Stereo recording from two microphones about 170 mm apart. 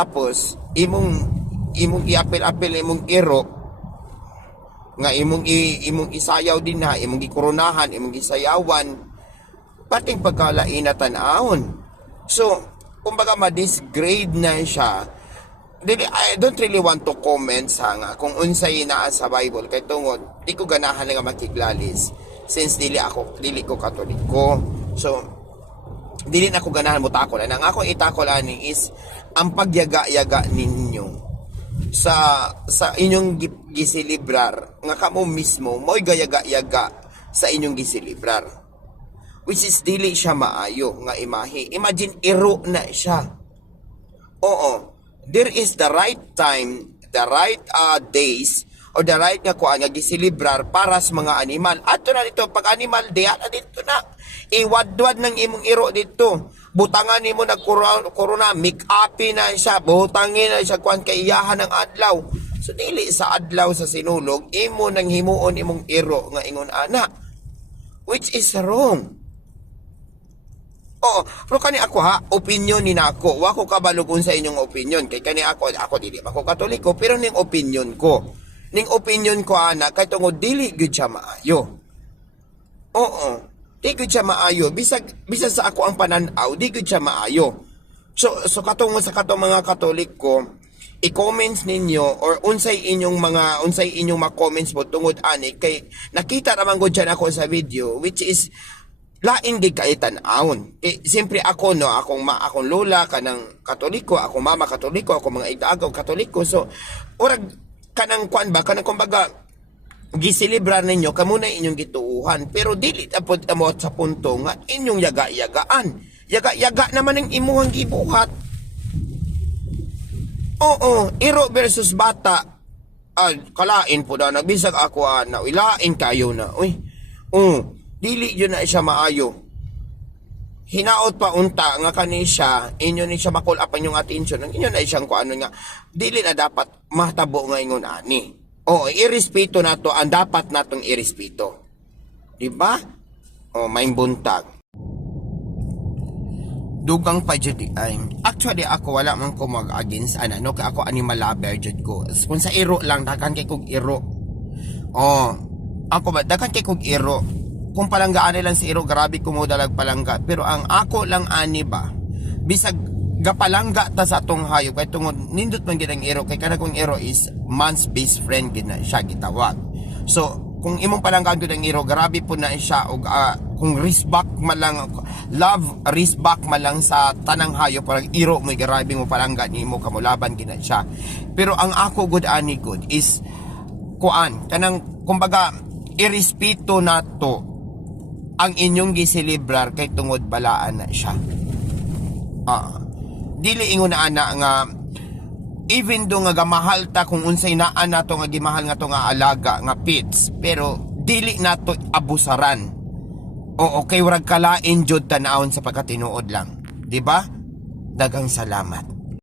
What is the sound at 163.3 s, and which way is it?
A man's voice, 10° left (ahead or behind).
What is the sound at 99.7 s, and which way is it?
A man's voice, 15° left (ahead or behind).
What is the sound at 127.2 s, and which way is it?
Speech, 15° left (ahead or behind).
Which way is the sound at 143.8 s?
35° right (ahead or behind).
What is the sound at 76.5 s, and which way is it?
Speech, 10° left (ahead or behind).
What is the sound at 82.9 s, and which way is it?
Speech, 15° left (ahead or behind).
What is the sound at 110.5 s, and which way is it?
A man's voice, 15° left (ahead or behind).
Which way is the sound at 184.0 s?
5° left (ahead or behind).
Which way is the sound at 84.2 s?
15° left (ahead or behind).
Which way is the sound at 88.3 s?
20° left (ahead or behind).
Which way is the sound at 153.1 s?
10° left (ahead or behind).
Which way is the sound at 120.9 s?
15° left (ahead or behind).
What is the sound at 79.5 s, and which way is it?
Speech, 15° left (ahead or behind).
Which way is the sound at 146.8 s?
Centre (ahead or behind).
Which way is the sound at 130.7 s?
15° left (ahead or behind).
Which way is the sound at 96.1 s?
20° left (ahead or behind).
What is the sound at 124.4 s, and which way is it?
Speech, 15° left (ahead or behind).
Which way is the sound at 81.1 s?
10° left (ahead or behind).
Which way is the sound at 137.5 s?
15° left (ahead or behind).